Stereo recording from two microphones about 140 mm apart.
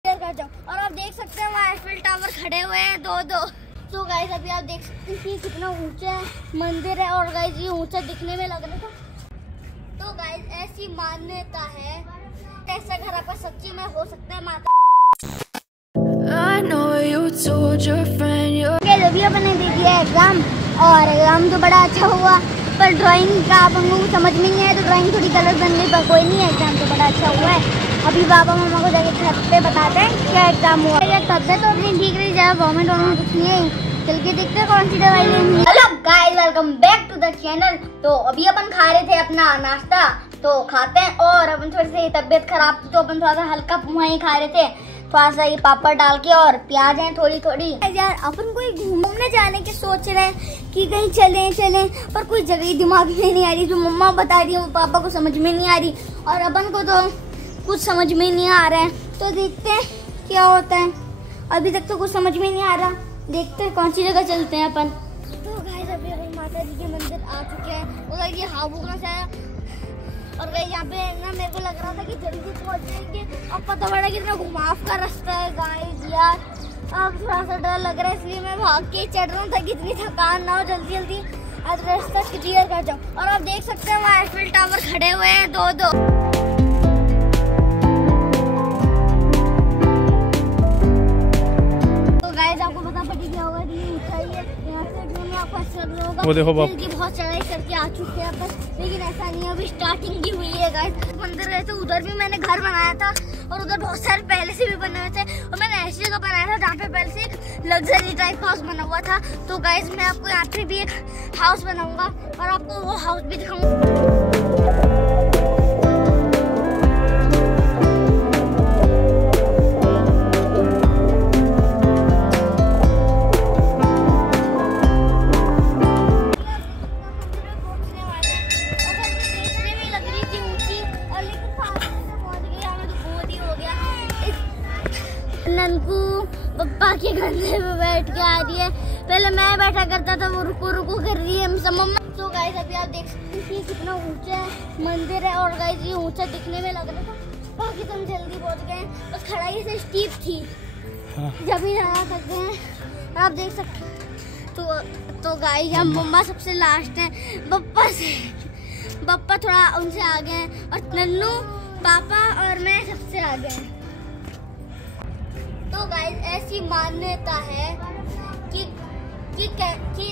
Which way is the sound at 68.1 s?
25° right (ahead or behind).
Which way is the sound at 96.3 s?
5° right (ahead or behind).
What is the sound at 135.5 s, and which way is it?
Speech, 10° left (ahead or behind).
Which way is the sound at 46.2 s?
40° right (ahead or behind).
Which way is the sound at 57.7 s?
5° left (ahead or behind).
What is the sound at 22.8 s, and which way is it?
Speech, 10° right (ahead or behind).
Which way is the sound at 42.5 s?
10° right (ahead or behind).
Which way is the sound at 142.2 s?
50° right (ahead or behind).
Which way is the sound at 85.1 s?
45° right (ahead or behind).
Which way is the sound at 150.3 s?
40° right (ahead or behind).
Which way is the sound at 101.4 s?
15° right (ahead or behind).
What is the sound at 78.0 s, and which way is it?
Speech, 45° right (ahead or behind).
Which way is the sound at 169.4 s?
20° right (ahead or behind).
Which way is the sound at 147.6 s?
Centre (ahead or behind).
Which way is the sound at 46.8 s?
20° right (ahead or behind).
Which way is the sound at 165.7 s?
20° right (ahead or behind).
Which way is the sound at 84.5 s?
65° right (ahead or behind).